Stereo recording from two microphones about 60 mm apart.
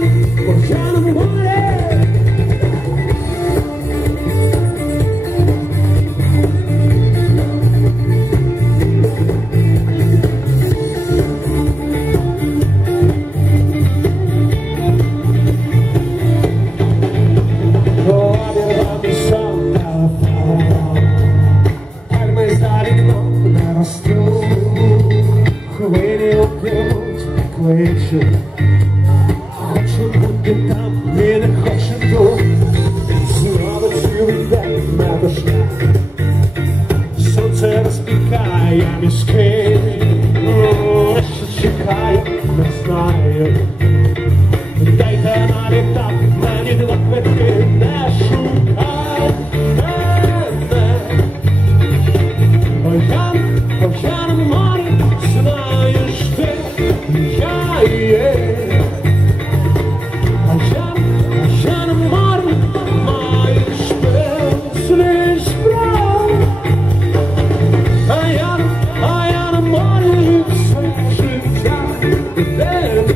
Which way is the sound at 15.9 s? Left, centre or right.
Centre.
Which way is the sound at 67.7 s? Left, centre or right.
Centre.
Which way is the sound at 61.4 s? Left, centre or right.
Centre.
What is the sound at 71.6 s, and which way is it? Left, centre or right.
Music, left.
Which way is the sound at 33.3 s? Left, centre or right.
Right.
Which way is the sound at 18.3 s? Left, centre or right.
Centre.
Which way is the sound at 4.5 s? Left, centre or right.
Left.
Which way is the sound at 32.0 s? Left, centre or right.
Right.